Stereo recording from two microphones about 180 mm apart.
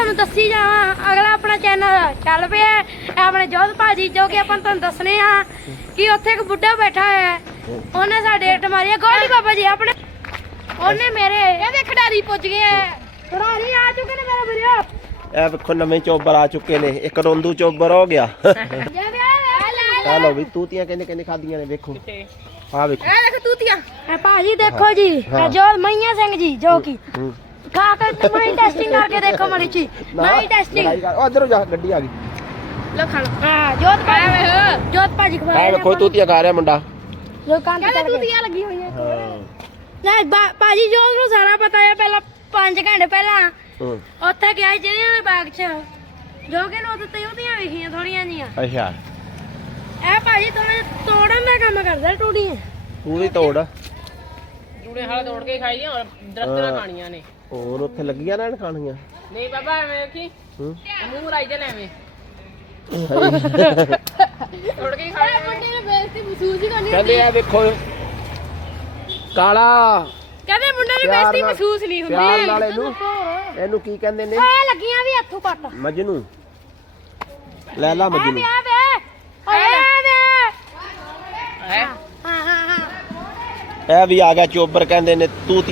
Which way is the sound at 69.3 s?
25° left (ahead or behind).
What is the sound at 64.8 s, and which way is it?
A woman's voice, 10° right (ahead or behind).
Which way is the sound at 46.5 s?
10° right (ahead or behind).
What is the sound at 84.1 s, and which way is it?
A man's voice, 40° right (ahead or behind).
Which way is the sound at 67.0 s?
30° left (ahead or behind).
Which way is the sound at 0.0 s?
5° left (ahead or behind).